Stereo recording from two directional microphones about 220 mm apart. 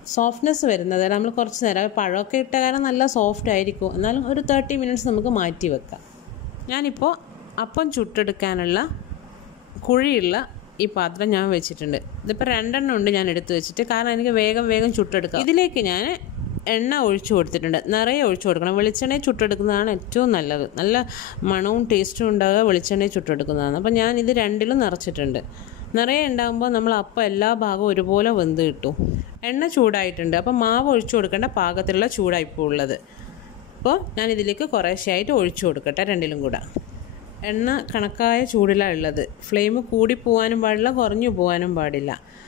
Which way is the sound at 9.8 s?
45° left (ahead or behind).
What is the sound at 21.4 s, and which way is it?
Speech, 35° left (ahead or behind).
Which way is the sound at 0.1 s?
35° left (ahead or behind).